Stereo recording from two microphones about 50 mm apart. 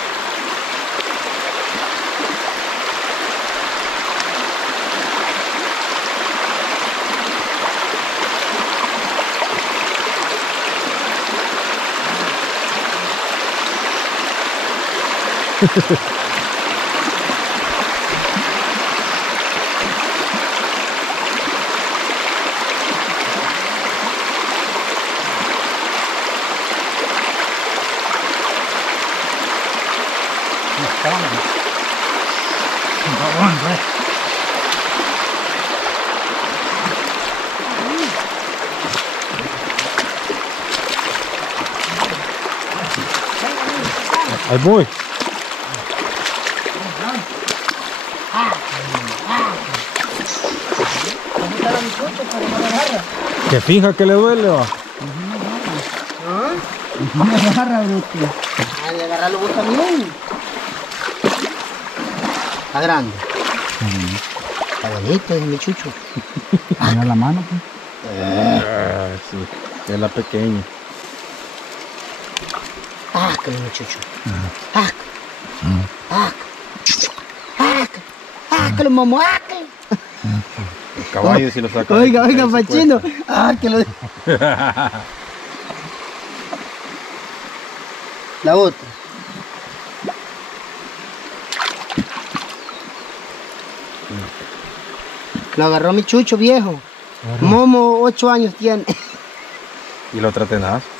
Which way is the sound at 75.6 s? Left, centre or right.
Centre.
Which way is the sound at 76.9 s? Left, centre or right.
Right.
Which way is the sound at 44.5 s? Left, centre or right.
Right.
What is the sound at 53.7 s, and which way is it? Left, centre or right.
Speech, right.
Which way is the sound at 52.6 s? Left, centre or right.
Centre.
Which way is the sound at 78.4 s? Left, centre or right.
Right.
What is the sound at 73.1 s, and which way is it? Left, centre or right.
Speech, right.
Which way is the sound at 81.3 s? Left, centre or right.
Right.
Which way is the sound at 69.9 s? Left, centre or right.
Right.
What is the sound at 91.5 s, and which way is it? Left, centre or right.
Boat, centre.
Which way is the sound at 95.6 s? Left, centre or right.
Right.